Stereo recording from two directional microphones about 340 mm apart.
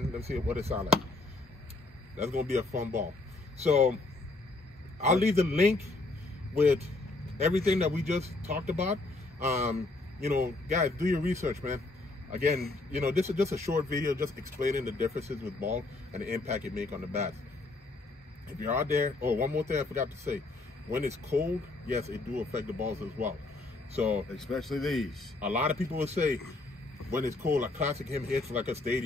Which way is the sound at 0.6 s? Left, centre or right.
Centre.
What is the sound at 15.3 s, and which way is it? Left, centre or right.
Speech, centre.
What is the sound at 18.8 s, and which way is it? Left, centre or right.
Speech, centre.